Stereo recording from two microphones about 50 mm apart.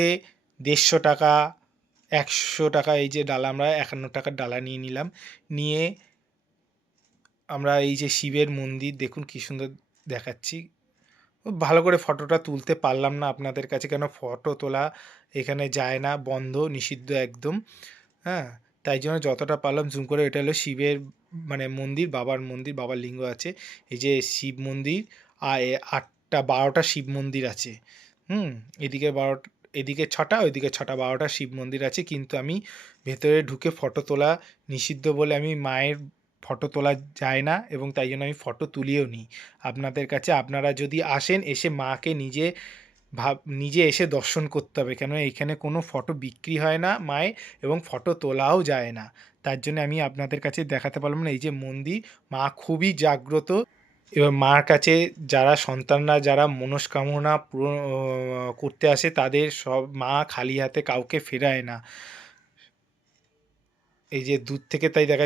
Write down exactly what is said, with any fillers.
দেড়শো টাকা, একশো টাকা, এই যে ডালা আমরা একান্ন টাকার ডালা নিয়ে নিলাম। নিয়ে আমরা এই যে শিবের মন্দির দেখুন কি সুন্দর দেখাচ্ছি। ভালো করে ফটোটা তুলতে পারলাম না আপনাদের কাছে, কেন ফটো তোলা এখানে যায় না, বন্ধ, নিষিদ্ধ একদম, হ্যাঁ, তাই জন্য যতটা পারলাম জুম করে। এটা হলো শিবের মানে মন্দির, বাবার মন্দির, বাবার লিঙ্গ আছে। এই যে শিব মন্দির, আর আটটা বারোটা শিব মন্দির আছে। হুম এদিকে বারোটা, এদিকে ছটা, ওইদিকে ছটা, বারোটা শিব মন্দির আছে। কিন্তু আমি ভেতরে ঢুকে ফটো তোলা নিষিদ্ধ বলে আমি মায়ের ফটো তোলা যায় না, এবং তাই জন্য আমি ফটো তুলিও নিই আপনাদের কাছে। আপনারা যদি আসেন, এসে মাকে নিজে ভাব নিজে এসে দর্শন করতে হবে, কেন এইখানে কোনো ফটো বিক্রি হয় না মায়ের, এবং ফটো তোলাও যায় না। তার জন্য আমি আপনাদের কাছে দেখাতে পারলাম না। এই যে মন্দির, মা খুবই জাগ্রত। এবার মার কাছে যারা সন্তানরা যারা মনস্কামনা পূরণ করতে আসে, তাদের সব মা খালি হাতে কাউকে ফেরায় না। এই যে দূর থেকে তাই দেখা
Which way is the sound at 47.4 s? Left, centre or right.
Left.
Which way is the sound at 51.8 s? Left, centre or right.
Centre.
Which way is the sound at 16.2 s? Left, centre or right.
Left.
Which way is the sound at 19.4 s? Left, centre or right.
Left.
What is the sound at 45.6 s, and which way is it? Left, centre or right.
Speech, left.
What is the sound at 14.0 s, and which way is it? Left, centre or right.
Speech, left.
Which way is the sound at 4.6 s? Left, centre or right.
Centre.